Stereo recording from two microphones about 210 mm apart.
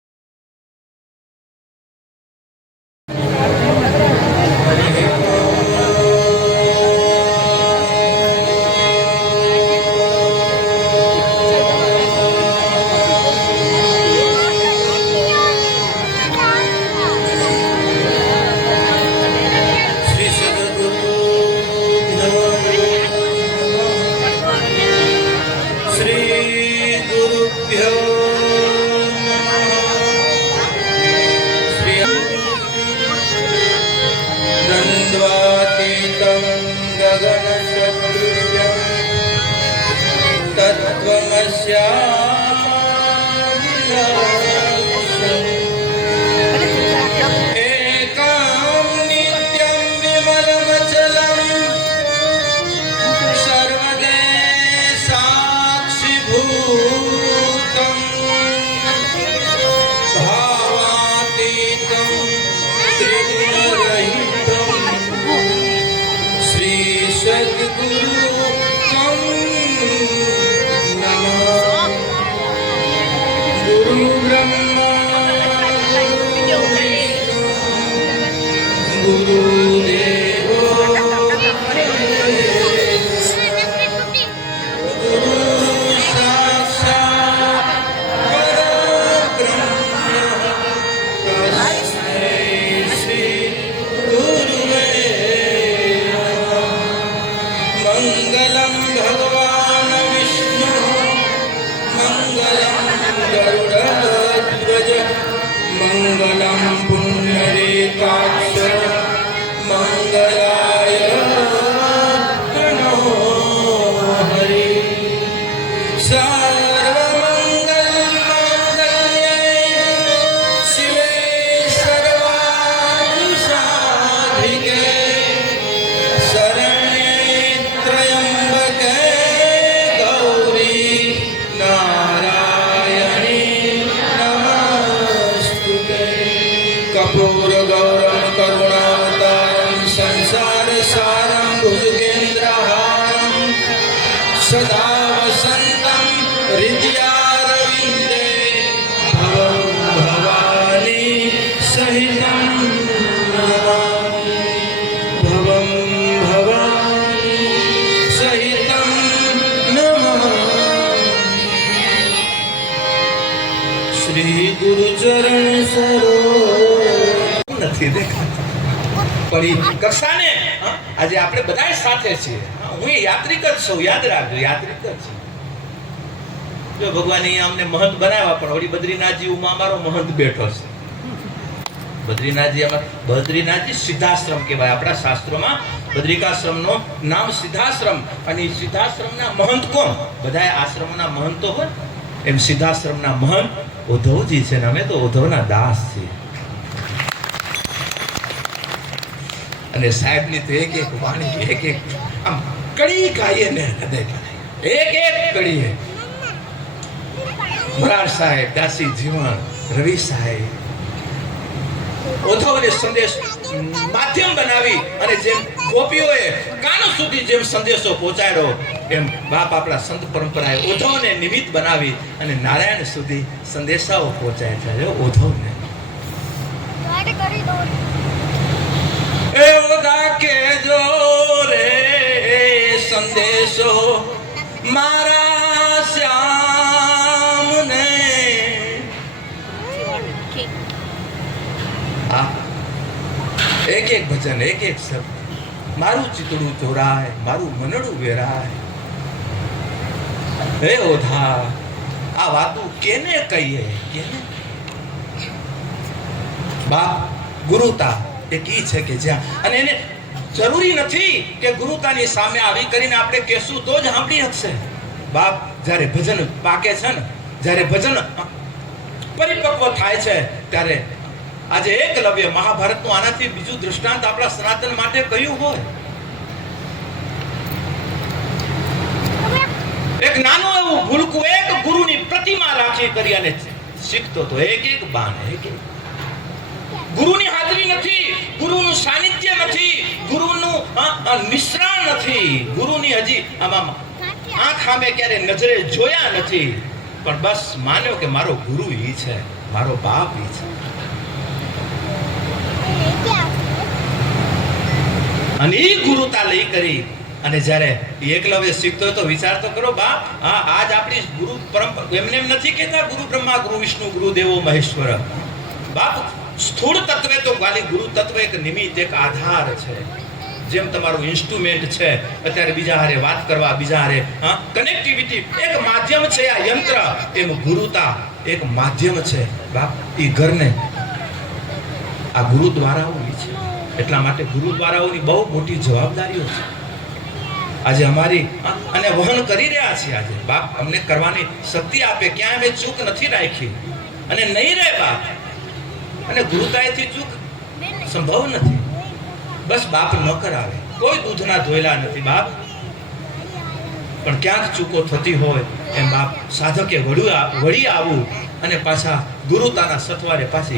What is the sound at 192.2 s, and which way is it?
A man's voice, 55° left (ahead or behind).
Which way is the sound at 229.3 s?
55° left (ahead or behind).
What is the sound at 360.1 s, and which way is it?
A man's voice, 65° left (ahead or behind).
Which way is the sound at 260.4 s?
55° left (ahead or behind).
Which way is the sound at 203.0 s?
60° left (ahead or behind).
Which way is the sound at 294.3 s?
65° left (ahead or behind).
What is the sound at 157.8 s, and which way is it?
Music, 65° left (ahead or behind).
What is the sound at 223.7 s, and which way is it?
A man's voice, 55° left (ahead or behind).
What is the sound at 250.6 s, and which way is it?
A man's voice, 55° left (ahead or behind).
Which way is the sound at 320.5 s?
65° left (ahead or behind).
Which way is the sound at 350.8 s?
65° left (ahead or behind).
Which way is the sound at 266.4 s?
55° left (ahead or behind).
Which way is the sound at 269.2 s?
55° left (ahead or behind).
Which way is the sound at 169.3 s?
55° left (ahead or behind).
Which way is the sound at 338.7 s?
65° left (ahead or behind).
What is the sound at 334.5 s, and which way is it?
A man's voice, 60° left (ahead or behind).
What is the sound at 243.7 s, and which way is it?
Speech, 55° left (ahead or behind).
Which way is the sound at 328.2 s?
65° left (ahead or behind).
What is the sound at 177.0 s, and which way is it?
A man's voice, 55° left (ahead or behind).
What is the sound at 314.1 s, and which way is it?
A man's voice, 65° left (ahead or behind).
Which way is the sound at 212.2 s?
55° left (ahead or behind).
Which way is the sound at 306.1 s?
60° left (ahead or behind).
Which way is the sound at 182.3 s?
60° left (ahead or behind).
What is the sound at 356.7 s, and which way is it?
A man's voice, 70° left (ahead or behind).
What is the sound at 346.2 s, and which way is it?
A man's voice, 70° left (ahead or behind).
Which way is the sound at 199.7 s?
60° left (ahead or behind).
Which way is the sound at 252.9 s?
55° left (ahead or behind).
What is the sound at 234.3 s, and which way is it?
Female singing, 55° left (ahead or behind).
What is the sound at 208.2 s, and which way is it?
A man's voice, 60° left (ahead or behind).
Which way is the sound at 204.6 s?
60° left (ahead or behind).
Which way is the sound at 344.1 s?
65° left (ahead or behind).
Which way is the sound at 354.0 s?
65° left (ahead or behind).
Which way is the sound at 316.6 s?
70° left (ahead or behind).